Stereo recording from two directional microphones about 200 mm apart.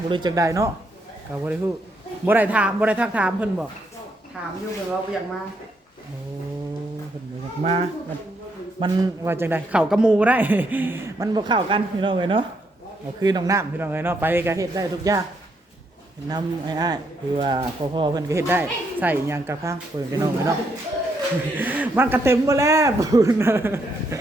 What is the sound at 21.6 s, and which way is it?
A man's voice, 10° right (ahead or behind).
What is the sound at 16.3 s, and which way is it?
A man's voice, 20° right (ahead or behind).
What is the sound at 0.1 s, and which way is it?
Speech, 20° right (ahead or behind).